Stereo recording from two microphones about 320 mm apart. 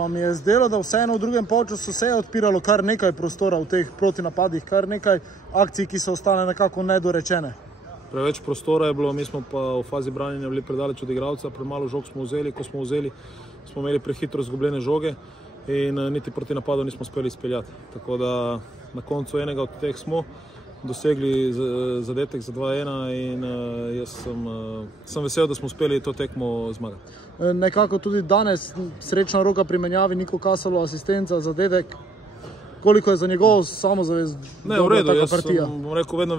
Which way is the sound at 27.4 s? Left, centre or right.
Centre.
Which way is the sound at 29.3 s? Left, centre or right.
Left.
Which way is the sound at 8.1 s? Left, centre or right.
Centre.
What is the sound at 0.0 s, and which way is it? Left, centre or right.
Speech, left.